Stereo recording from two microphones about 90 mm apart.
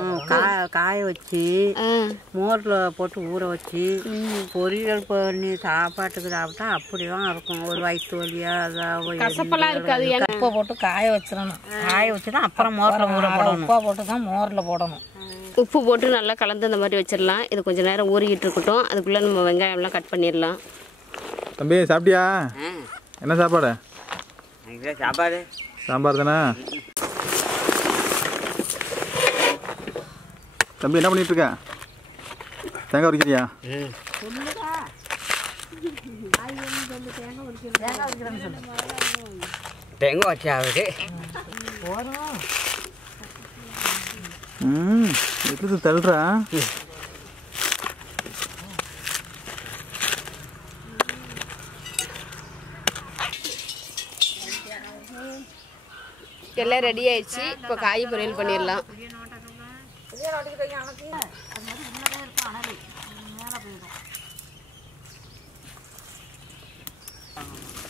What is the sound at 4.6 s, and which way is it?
Speech, 20° right (ahead or behind).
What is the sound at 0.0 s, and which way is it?
Speech, 40° right (ahead or behind).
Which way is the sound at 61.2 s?
5° left (ahead or behind).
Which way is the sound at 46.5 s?
5° left (ahead or behind).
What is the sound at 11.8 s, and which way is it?
Speech, 25° right (ahead or behind).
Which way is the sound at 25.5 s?
40° right (ahead or behind).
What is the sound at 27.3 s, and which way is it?
Walk, 10° left (ahead or behind).